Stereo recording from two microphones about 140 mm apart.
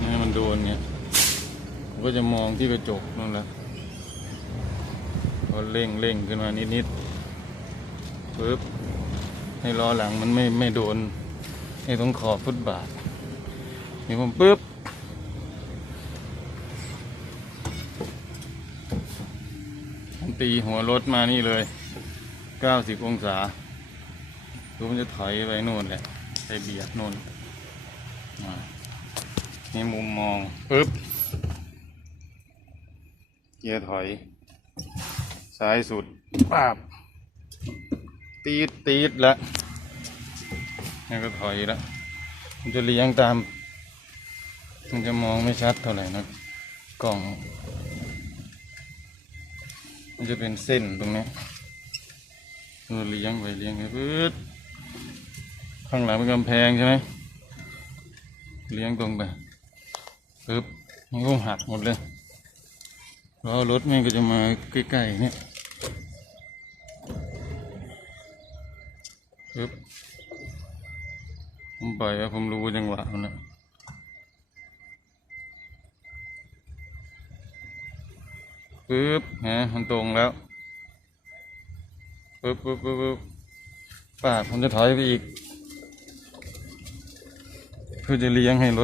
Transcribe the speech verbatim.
ให้มันโดนเนี่ยผมก็จะมองที่กระจกนั่นแหละพอเร่งเร่งขึ้นมานิดนิดปึ๊บให้ล้อหลังมันไม่ไม่โดนไอ้ตรงขอบฟุตบาทนี่ผมปึ๊บผมตีหัวรถมานี่เลยเก้าสิบองศาดูมันจะถอยไปโน่นแหละไปเบียดโน่นนี่มุมมองปึ๊บเกียร์ถอยซ้ายสุดป๊าบตีดตีดแล้วนี่ก็ถอยแล้วมันจะเลี้ยงตามมันจะมองไม่ชัดเท่าไหร่นะกล่องมันจะเป็นเส้นตรงนี้เราเลี้ยงไปเลี้ยงไปปึ๊ดข้างหลังเป็นกำแพงใช่ไหมเลี้ยงตรงไปปึ๊บมันก็หักหมดเลยแล้วรถแม่งก็จะมาใกล้ๆเนี่ยปึ๊บผมปล่อยว่าผมรู้จังหวะมันนะปึ๊บฮะมันตรงแล้วปึ๊บปึ๊บปึ๊บปึ๊บป่าผมจะถอยไปอีกเพื่อจะเลี้ยงให้รถ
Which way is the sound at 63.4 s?
50° left (ahead or behind).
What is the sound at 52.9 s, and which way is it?
Speech, 20° left (ahead or behind).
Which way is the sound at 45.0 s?
15° left (ahead or behind).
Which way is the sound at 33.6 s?
25° left (ahead or behind).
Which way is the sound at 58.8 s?
15° left (ahead or behind).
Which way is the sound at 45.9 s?
25° left (ahead or behind).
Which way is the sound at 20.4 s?
15° left (ahead or behind).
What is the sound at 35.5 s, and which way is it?
Speech, 25° left (ahead or behind).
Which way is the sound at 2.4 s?
35° left (ahead or behind).